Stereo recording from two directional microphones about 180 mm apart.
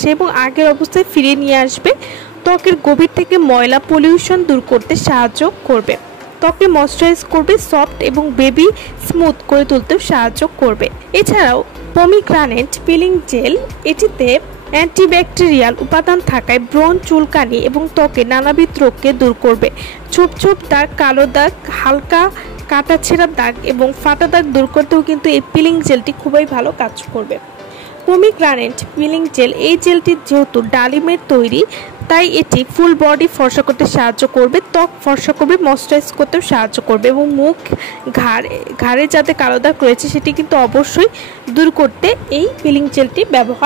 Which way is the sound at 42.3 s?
40° right (ahead or behind).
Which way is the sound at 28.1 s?
40° right (ahead or behind).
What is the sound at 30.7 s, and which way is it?
A woman's voice, 60° right (ahead or behind).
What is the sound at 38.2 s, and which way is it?
A woman's voice, 60° right (ahead or behind).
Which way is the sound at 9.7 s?
55° right (ahead or behind).